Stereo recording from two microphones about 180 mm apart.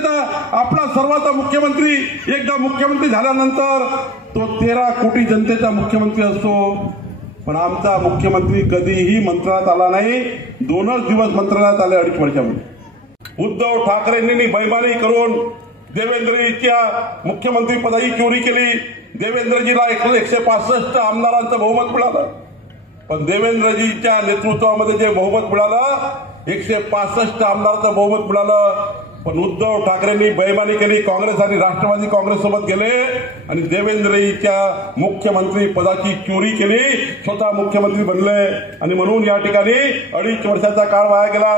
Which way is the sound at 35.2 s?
35° right (ahead or behind).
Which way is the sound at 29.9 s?
35° right (ahead or behind).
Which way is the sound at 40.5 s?
35° right (ahead or behind).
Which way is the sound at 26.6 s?
35° right (ahead or behind).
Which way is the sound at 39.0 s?
35° right (ahead or behind).